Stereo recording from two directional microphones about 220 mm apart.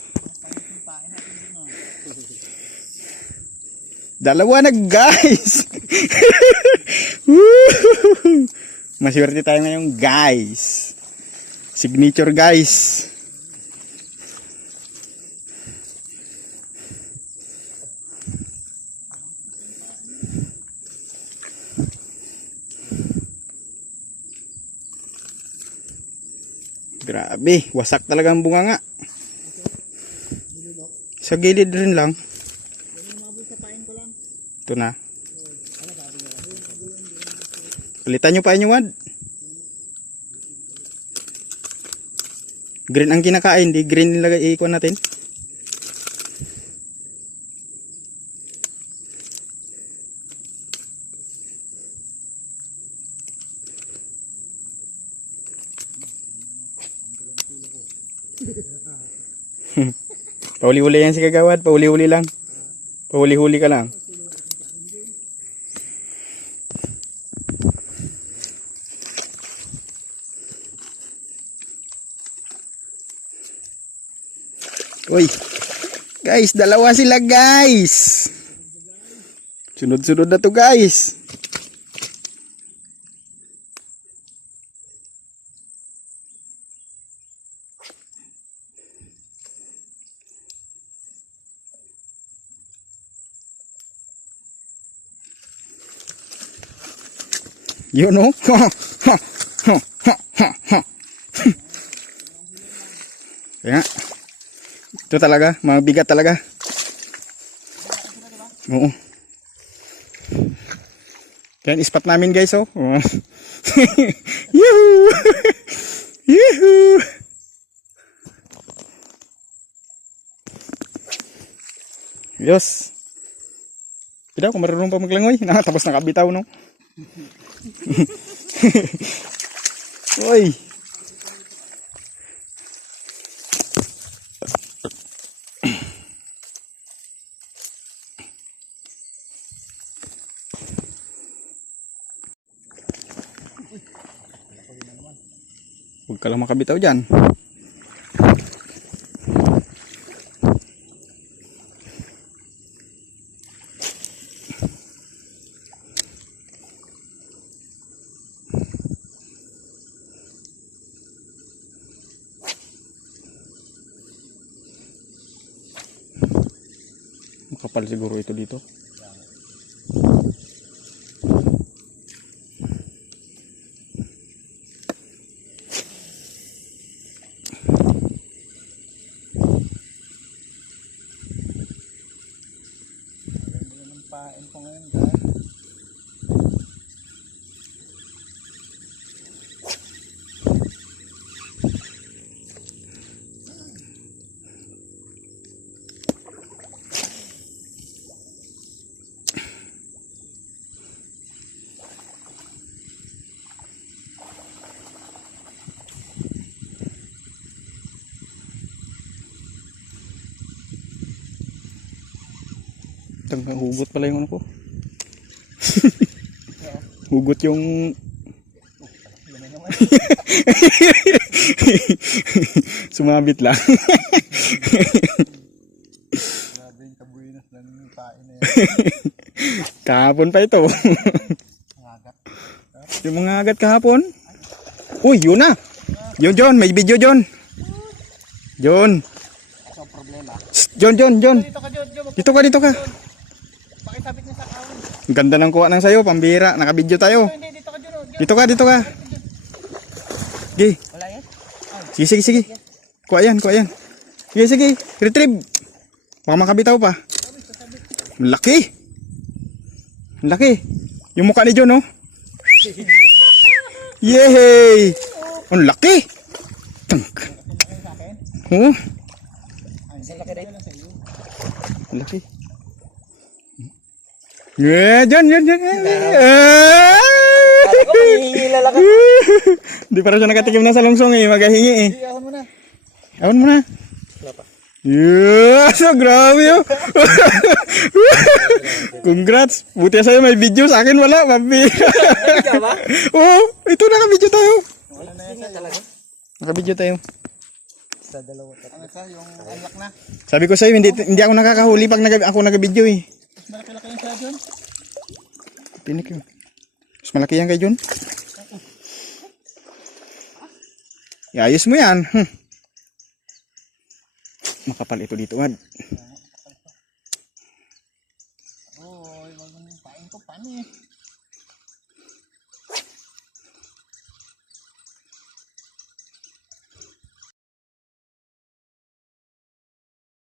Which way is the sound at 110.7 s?
45° right (ahead or behind).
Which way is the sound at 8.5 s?
40° left (ahead or behind).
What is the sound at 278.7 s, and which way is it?
Speech, 40° left (ahead or behind).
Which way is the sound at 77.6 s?
40° left (ahead or behind).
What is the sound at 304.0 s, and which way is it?
Water, 30° right (ahead or behind).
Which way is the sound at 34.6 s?
35° left (ahead or behind).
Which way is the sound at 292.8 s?
55° left (ahead or behind).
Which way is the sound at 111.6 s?
55° left (ahead or behind).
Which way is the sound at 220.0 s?
45° left (ahead or behind).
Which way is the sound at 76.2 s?
40° left (ahead or behind).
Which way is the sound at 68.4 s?
40° right (ahead or behind).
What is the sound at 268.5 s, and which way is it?
Speech, 55° left (ahead or behind).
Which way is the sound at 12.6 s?
60° left (ahead or behind).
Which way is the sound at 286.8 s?
55° left (ahead or behind).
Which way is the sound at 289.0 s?
55° left (ahead or behind).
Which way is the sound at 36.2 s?
10° left (ahead or behind).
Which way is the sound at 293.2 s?
45° left (ahead or behind).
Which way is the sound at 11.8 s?
35° left (ahead or behind).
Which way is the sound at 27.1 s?
35° left (ahead or behind).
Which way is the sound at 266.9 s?
55° left (ahead or behind).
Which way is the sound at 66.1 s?
40° left (ahead or behind).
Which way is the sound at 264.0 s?
55° left (ahead or behind).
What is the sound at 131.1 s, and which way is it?
Splash, 45° right (ahead or behind).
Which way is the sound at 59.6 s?
30° left (ahead or behind).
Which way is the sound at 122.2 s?
30° left (ahead or behind).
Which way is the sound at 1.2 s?
45° left (ahead or behind).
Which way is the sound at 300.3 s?
45° left (ahead or behind).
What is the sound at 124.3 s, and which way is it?
Speech, 30° left (ahead or behind).